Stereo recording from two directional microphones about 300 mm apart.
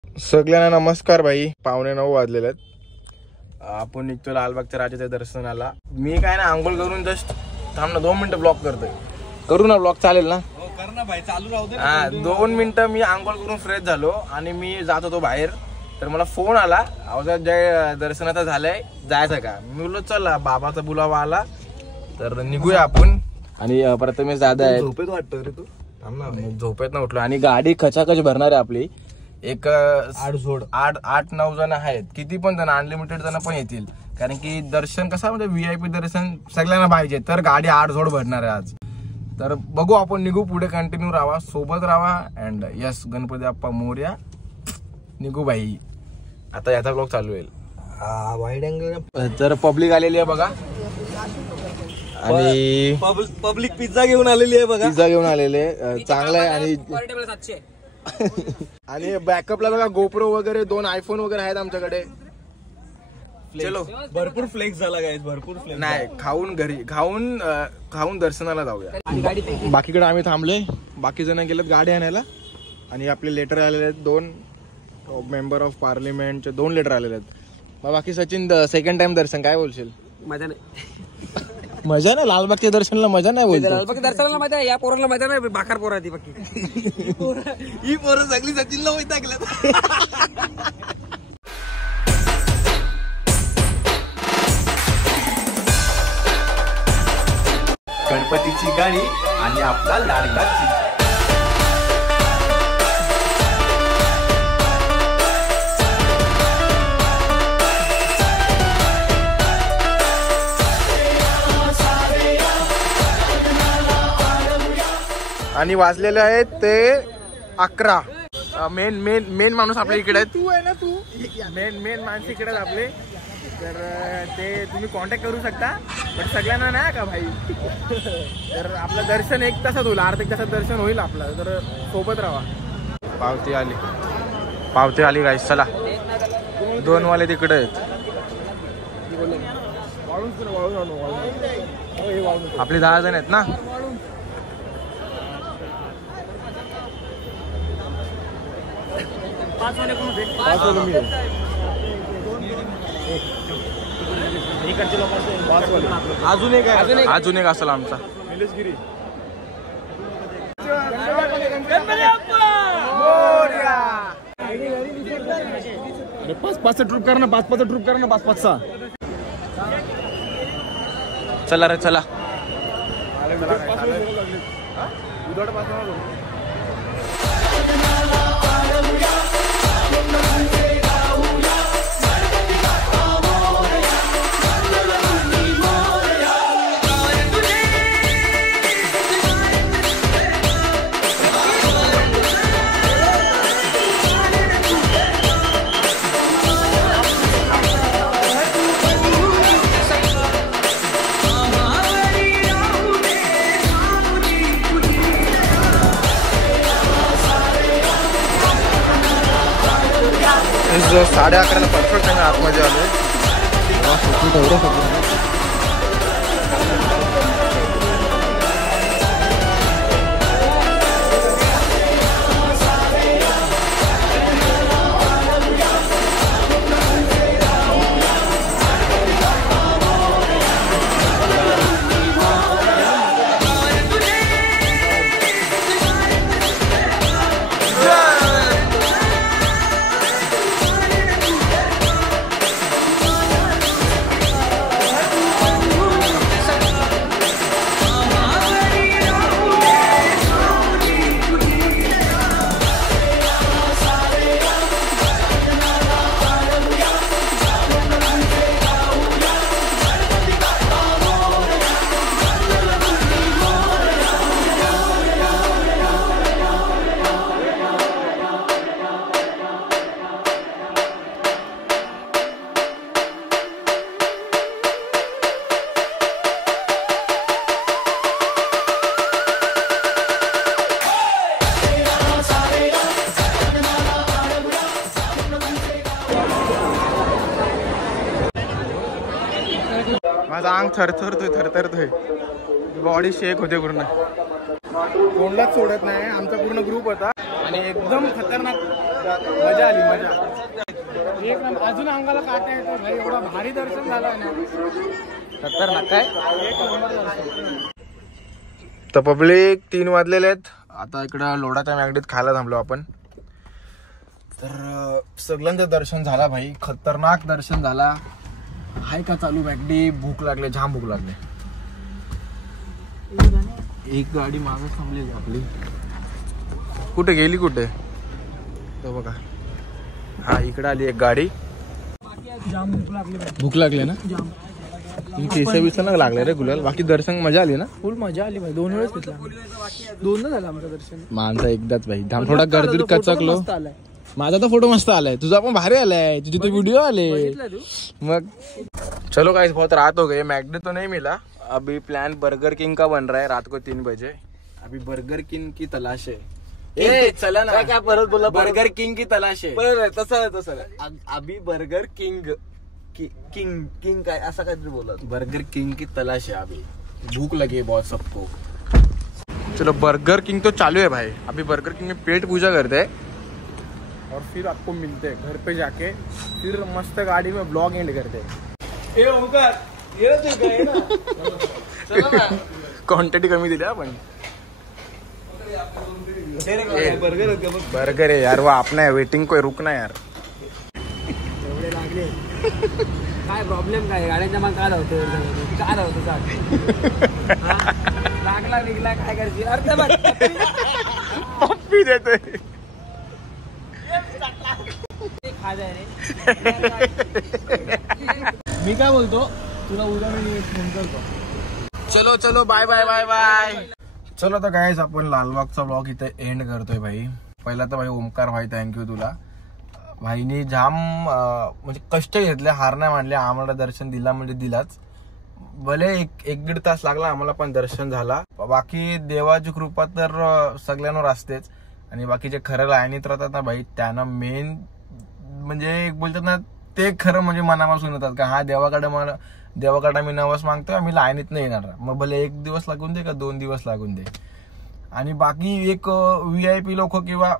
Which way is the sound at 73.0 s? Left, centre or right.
Centre.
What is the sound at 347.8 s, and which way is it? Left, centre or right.
Speech, centre.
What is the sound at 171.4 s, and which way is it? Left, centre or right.
A man's voice, centre.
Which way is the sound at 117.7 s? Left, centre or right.
Centre.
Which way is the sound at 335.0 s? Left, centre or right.
Centre.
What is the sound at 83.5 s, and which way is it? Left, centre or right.
Speech, centre.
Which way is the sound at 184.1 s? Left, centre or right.
Centre.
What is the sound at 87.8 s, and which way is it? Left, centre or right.
A man's voice, centre.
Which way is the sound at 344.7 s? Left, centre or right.
Centre.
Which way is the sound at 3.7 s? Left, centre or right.
Centre.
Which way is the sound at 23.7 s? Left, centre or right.
Centre.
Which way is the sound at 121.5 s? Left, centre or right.
Centre.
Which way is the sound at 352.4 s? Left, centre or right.
Right.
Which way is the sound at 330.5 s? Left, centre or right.
Centre.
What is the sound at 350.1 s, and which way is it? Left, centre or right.
Speech, centre.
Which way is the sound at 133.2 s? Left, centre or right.
Centre.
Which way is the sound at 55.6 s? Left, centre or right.
Left.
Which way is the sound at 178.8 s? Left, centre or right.
Centre.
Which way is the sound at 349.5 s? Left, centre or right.
Right.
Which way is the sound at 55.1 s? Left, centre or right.
Centre.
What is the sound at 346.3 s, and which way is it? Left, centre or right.
Speech, centre.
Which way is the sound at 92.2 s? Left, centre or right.
Centre.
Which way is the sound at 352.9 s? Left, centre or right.
Centre.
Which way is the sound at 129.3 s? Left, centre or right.
Centre.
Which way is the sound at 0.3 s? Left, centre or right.
Centre.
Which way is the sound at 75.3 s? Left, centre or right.
Right.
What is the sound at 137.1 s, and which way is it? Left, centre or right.
Speech, centre.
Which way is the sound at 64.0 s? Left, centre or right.
Left.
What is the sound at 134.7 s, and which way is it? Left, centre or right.
Speech, centre.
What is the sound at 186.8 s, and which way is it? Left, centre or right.
Music, centre.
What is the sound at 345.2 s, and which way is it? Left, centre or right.
Speech, centre.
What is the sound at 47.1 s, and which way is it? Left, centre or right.
A man's voice, centre.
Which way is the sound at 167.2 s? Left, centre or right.
Right.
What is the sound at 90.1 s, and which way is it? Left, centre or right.
Snicker, centre.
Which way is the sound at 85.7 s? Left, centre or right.
Centre.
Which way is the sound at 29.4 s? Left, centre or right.
Centre.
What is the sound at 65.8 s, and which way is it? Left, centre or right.
Speech, centre.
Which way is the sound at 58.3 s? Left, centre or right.
Centre.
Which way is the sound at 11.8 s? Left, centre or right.
Centre.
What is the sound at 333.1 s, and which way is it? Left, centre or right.
Speech, centre.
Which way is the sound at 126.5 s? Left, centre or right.
Centre.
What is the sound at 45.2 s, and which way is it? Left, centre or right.
Speech, centre.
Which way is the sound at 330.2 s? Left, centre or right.
Centre.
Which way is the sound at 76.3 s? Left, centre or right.
Centre.